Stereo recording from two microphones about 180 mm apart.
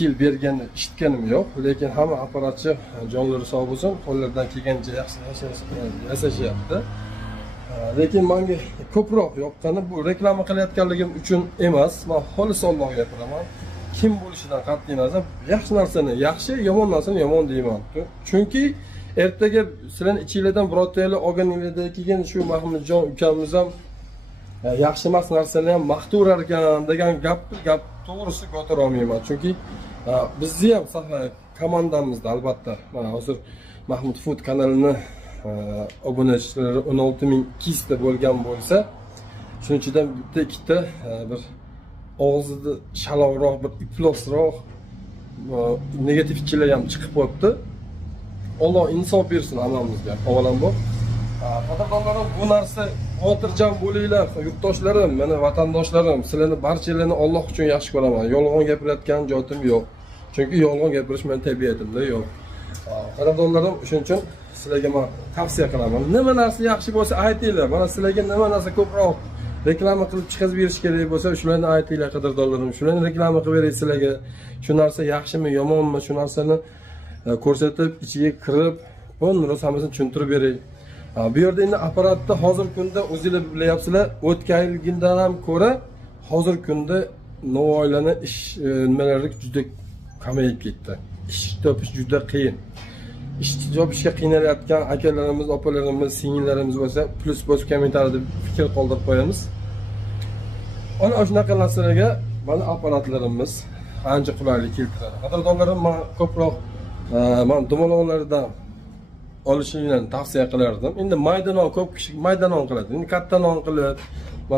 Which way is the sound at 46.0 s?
5° right (ahead or behind).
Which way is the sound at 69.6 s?
15° right (ahead or behind).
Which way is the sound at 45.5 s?
10° right (ahead or behind).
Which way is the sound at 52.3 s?
10° right (ahead or behind).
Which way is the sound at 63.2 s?
15° right (ahead or behind).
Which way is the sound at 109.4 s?
Centre (ahead or behind).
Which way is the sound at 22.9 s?
5° right (ahead or behind).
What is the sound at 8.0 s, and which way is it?
Speech, 15° right (ahead or behind).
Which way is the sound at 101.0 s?
15° right (ahead or behind).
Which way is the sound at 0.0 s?
5° right (ahead or behind).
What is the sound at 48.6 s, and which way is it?
Speech, 5° right (ahead or behind).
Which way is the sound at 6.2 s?
5° right (ahead or behind).